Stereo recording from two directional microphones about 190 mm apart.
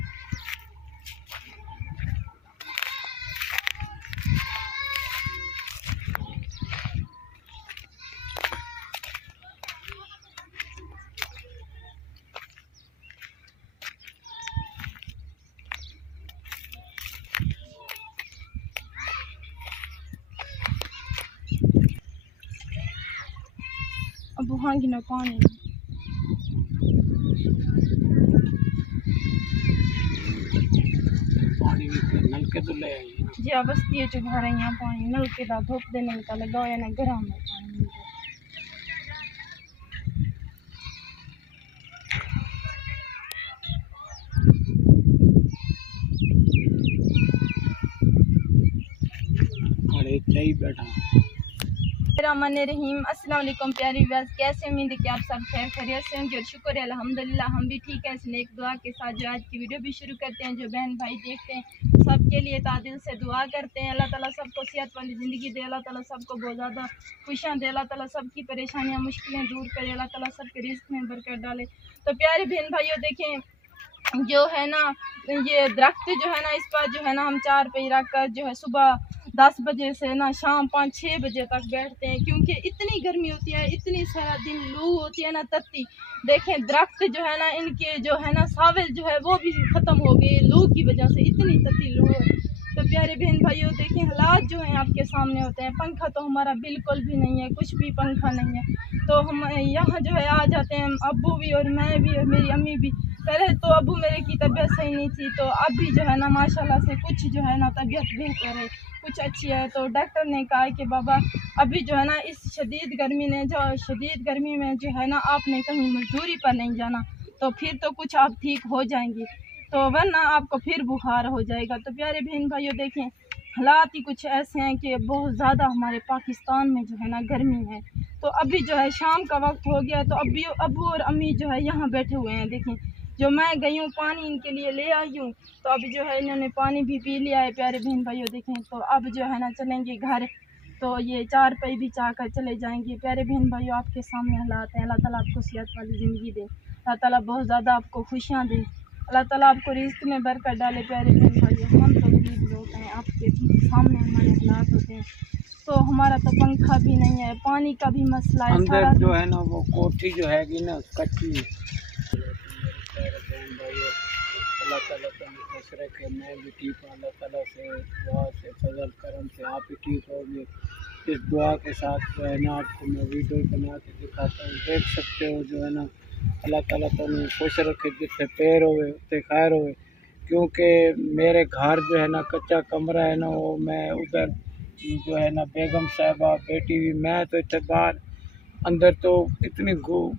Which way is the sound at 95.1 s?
10° left (ahead or behind).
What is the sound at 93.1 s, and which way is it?
Speech, 10° left (ahead or behind).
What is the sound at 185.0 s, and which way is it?
Speech, 10° right (ahead or behind).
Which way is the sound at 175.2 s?
10° right (ahead or behind).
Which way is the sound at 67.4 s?
10° left (ahead or behind).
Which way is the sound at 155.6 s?
Centre (ahead or behind).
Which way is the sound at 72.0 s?
Centre (ahead or behind).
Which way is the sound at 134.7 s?
30° right (ahead or behind).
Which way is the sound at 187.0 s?
20° right (ahead or behind).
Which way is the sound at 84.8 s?
20° left (ahead or behind).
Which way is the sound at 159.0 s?
25° right (ahead or behind).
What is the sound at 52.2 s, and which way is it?
Speech, centre (ahead or behind).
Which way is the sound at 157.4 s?
10° left (ahead or behind).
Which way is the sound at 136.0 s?
20° right (ahead or behind).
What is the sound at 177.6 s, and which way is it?
Speech, 20° right (ahead or behind).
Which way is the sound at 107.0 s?
40° left (ahead or behind).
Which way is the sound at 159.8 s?
5° right (ahead or behind).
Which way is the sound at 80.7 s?
35° left (ahead or behind).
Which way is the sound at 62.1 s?
5° left (ahead or behind).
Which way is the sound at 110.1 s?
5° left (ahead or behind).